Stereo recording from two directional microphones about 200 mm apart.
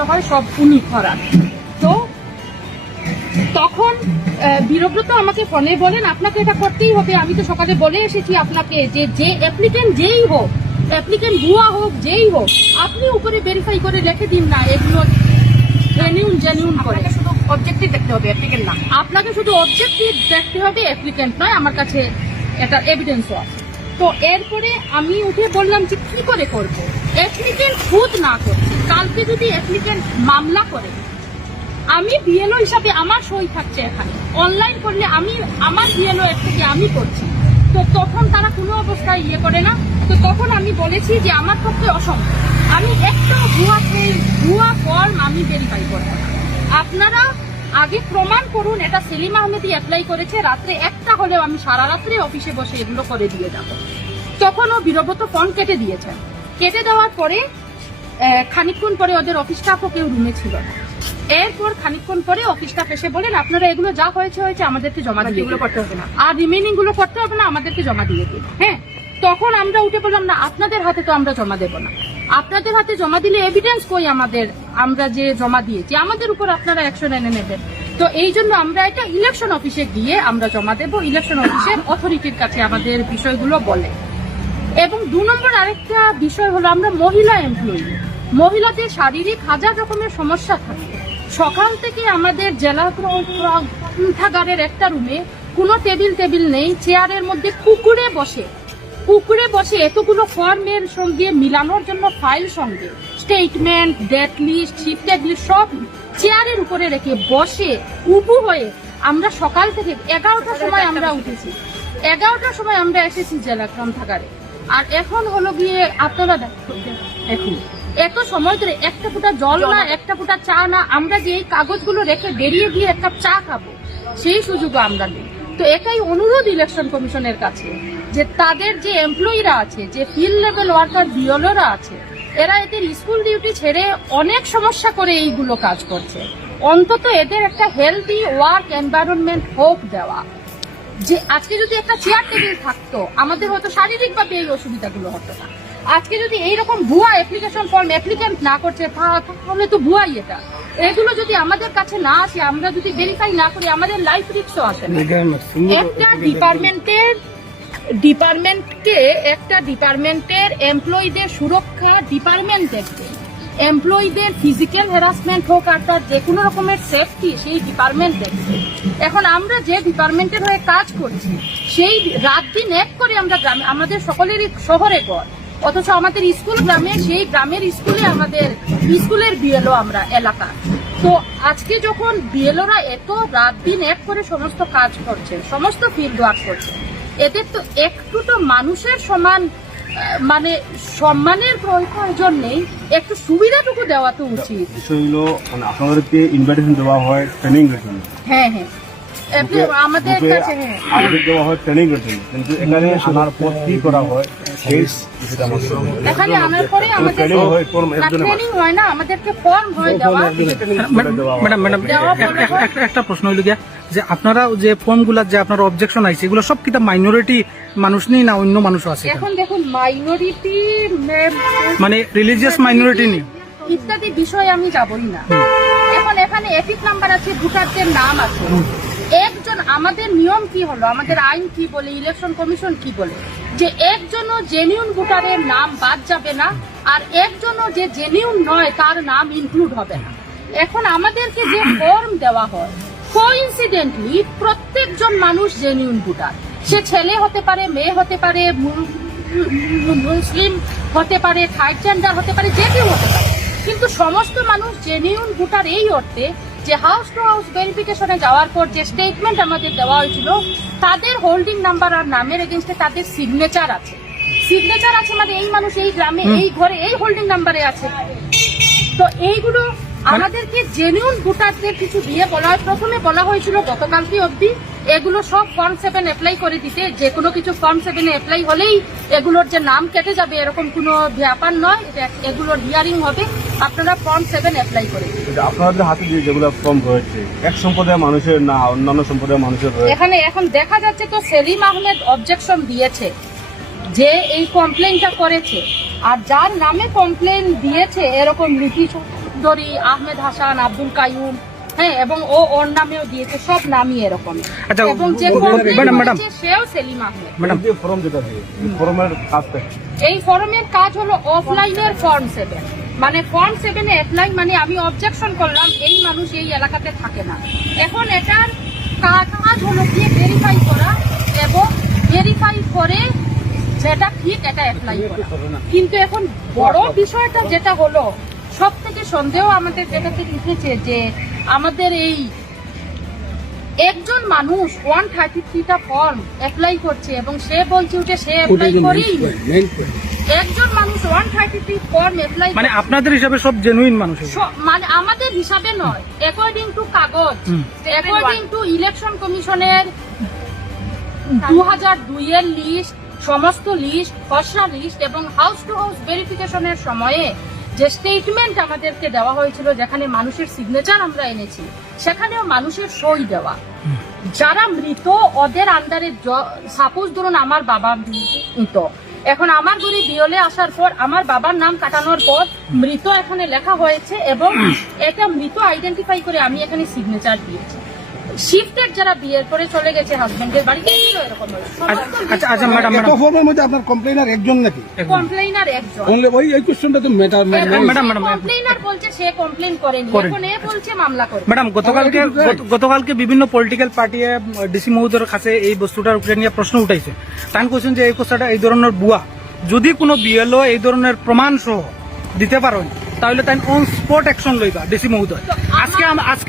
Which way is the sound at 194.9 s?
15° left (ahead or behind).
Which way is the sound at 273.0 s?
20° right (ahead or behind).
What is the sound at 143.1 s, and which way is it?
A woman's voice, 20° right (ahead or behind).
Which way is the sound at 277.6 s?
Centre (ahead or behind).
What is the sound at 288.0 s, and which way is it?
A man's voice, 15° left (ahead or behind).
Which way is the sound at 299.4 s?
20° right (ahead or behind).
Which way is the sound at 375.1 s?
25° right (ahead or behind).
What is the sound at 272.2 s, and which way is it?
Speech, centre (ahead or behind).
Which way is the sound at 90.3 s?
Centre (ahead or behind).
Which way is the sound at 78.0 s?
25° right (ahead or behind).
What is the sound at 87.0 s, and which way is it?
Speech, centre (ahead or behind).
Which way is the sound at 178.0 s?
20° right (ahead or behind).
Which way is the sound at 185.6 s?
20° right (ahead or behind).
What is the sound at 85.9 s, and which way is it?
Speech, 10° right (ahead or behind).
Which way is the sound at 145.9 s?
20° right (ahead or behind).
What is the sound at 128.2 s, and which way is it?
A woman's voice, 20° right (ahead or behind).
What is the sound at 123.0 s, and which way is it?
A woman's voice, 20° right (ahead or behind).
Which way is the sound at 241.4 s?
5° right (ahead or behind).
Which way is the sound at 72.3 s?
30° right (ahead or behind).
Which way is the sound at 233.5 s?
20° right (ahead or behind).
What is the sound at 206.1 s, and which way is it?
Speech, 20° right (ahead or behind).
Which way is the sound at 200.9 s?
5° right (ahead or behind).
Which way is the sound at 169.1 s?
20° right (ahead or behind).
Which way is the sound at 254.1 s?
15° right (ahead or behind).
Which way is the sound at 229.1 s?
20° right (ahead or behind).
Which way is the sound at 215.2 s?
15° right (ahead or behind).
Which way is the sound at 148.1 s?
20° right (ahead or behind).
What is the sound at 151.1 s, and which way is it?
A woman's voice, 15° right (ahead or behind).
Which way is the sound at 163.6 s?
35° right (ahead or behind).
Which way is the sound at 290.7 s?
20° right (ahead or behind).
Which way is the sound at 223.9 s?
15° right (ahead or behind).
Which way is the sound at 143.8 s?
20° right (ahead or behind).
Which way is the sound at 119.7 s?
25° right (ahead or behind).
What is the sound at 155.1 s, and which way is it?
Speech, 30° left (ahead or behind).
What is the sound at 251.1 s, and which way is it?
Speech, 20° right (ahead or behind).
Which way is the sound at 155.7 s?
35° right (ahead or behind).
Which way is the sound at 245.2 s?
25° right (ahead or behind).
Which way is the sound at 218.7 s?
Centre (ahead or behind).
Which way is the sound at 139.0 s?
15° right (ahead or behind).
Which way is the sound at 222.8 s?
Centre (ahead or behind).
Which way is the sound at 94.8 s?
20° right (ahead or behind).